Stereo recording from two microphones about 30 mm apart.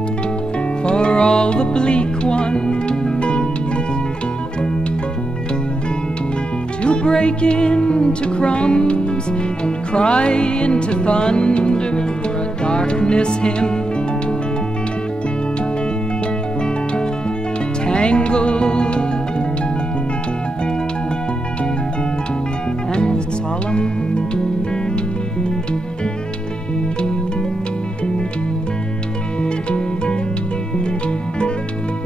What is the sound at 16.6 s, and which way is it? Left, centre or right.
Music, left.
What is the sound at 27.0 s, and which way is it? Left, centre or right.
Music, left.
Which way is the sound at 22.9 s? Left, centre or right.
Left.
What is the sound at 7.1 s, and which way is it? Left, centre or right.
Music, left.